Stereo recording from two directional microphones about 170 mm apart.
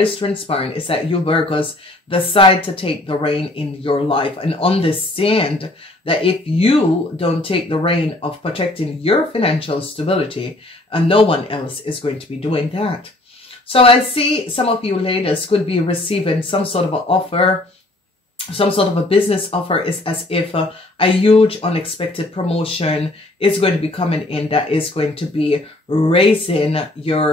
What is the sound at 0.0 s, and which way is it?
Speech, 30° left (ahead or behind).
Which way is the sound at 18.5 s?
35° left (ahead or behind).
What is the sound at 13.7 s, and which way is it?
Speech, 35° left (ahead or behind).